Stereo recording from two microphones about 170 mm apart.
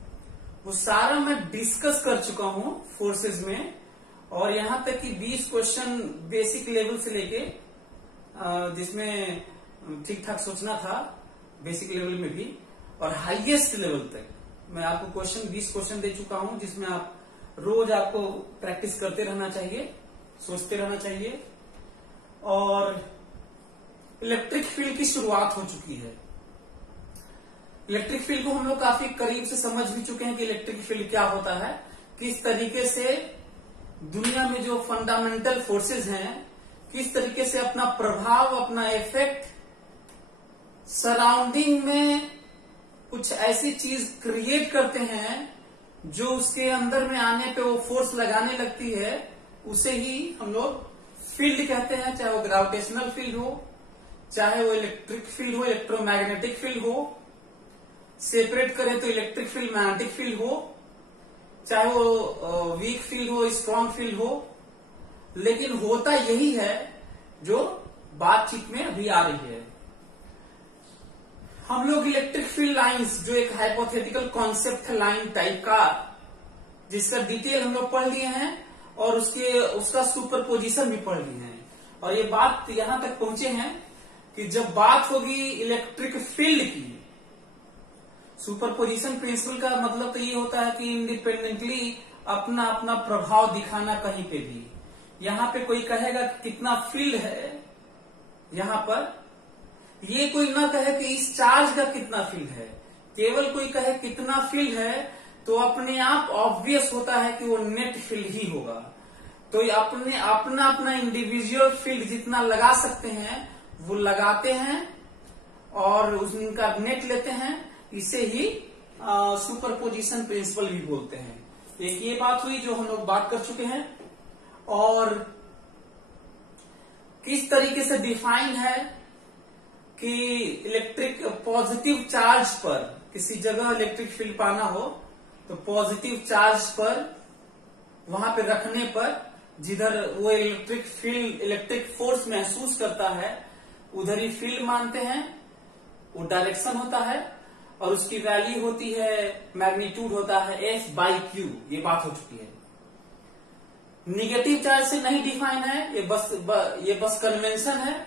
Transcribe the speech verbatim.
वो सारा मैं डिस्कस कर चुका हूं फोर्सेस में, और यहां तक कि बीस क्वेश्चन बेसिक लेवल से लेके जिसमें ठीक ठाक सोचना था बेसिक लेवल में भी, और हाईएस्ट लेवल तक मैं आपको क्वेश्चन बीस क्वेश्चन दे चुका हूं, जिसमें आप रोज आपको प्रैक्टिस करते रहना चाहिए, सोचते रहना चाहिए। और इलेक्ट्रिक फील्ड की शुरुआत हो चुकी है। इलेक्ट्रिक फील्ड को हम लोग काफी करीब से समझ भी चुके हैं कि इलेक्ट्रिक फील्ड क्या होता है, किस तरीके से दुनिया में जो फंडामेंटल फोर्सेस हैं किस तरीके से अपना प्रभाव, अपना इफेक्ट सराउंडिंग में कुछ ऐसी चीज क्रिएट करते हैं जो उसके अंदर में आने पे वो फोर्स लगाने लगती है, उसे ही हम लोग फील्ड कहते हैं। चाहे वो ग्रेविटेशनल फील्ड हो, चाहे वो इलेक्ट्रिक फील्ड हो, इलेक्ट्रोमैग्नेटिक फील्ड हो, सेपरेट करें तो इलेक्ट्रिक फील्ड मैग्नेटिक फील्ड हो, चाहे वो वीक फील्ड हो, स्ट्रॉन्ग फील्ड हो, लेकिन होता यही है जो बातचीत में अभी आ रही है। हम लोग इलेक्ट्रिक फील्ड लाइंस, जो एक हाइपोथेटिकल कॉन्सेप्ट है लाइन टाइप का, जिसका डिटेल हम लोग पढ़ लिए हैं और उसके उसका सुपरपोजिशन भी पढ़ लिए हैं, और ये बात यहां तक पहुंचे हैं कि जब बात होगी इलेक्ट्रिक फील्ड की, सुपरपोजिशन प्रिंसिपल का मतलब तो ये होता है कि इंडिपेंडेंटली अपना अपना प्रभाव दिखाना कहीं पे भी। यहां पे कोई कहेगा कि कितना फील्ड है, यहां पर ये कोई ना कहे कि इस चार्ज का कितना फील्ड है, केवल कोई कहे कितना फील्ड है तो अपने आप ऑब्वियस होता है कि वो नेट फील्ड ही होगा। तो अपने अपना अपना इंडिविजुअल फील्ड जितना लगा सकते हैं वो लगाते हैं और उनका नेट लेते हैं, इसे ही सुपरपोजिशन प्रिंसिपल भी बोलते हैं। एक ये बात हुई जो हम लोग बात कर चुके हैं, और किस तरीके से डिफाइन है कि इलेक्ट्रिक पॉजिटिव चार्ज पर किसी जगह इलेक्ट्रिक फील्ड पाना हो तो पॉजिटिव चार्ज पर वहां पे रखने पर जिधर वो इलेक्ट्रिक फील्ड इलेक्ट्रिक फोर्स महसूस करता है उधर ही फील्ड मानते हैं, वो डायरेक्शन होता है और उसकी वैल्यू होती है, मैग्नीट्यूड होता है एफ बाई क्यू। ये बात हो चुकी है। निगेटिव चार्ज से नहीं डिफाइन है, ये बस ब, ये बस कन्वेंशन है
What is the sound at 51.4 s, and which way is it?
A woman's voice, 20° right (ahead or behind).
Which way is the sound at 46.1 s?
15° right (ahead or behind).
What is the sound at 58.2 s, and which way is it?
Speech, 15° right (ahead or behind).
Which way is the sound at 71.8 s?
20° right (ahead or behind).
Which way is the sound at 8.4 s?
15° right (ahead or behind).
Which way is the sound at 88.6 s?
15° right (ahead or behind).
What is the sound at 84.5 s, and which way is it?
A man's voice, 15° right (ahead or behind).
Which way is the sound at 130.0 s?
15° right (ahead or behind).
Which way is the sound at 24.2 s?
20° right (ahead or behind).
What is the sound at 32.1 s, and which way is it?
A woman's voice, 20° right (ahead or behind).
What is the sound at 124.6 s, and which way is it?
Speech, 15° right (ahead or behind).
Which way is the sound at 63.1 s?
15° right (ahead or behind).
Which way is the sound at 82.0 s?
20° right (ahead or behind).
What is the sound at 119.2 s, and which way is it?
Speech, centre (ahead or behind).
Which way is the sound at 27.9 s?
20° right (ahead or behind).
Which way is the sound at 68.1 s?
15° right (ahead or behind).